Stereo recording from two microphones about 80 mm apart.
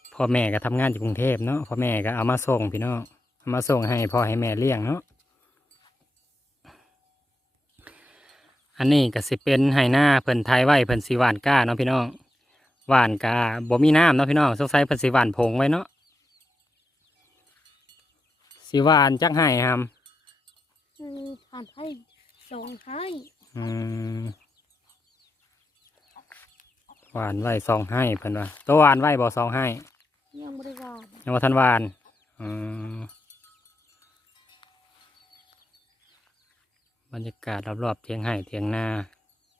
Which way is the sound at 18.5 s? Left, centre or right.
Left.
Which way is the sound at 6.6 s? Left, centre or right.
Centre.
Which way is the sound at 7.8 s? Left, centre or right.
Centre.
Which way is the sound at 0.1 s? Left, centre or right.
Centre.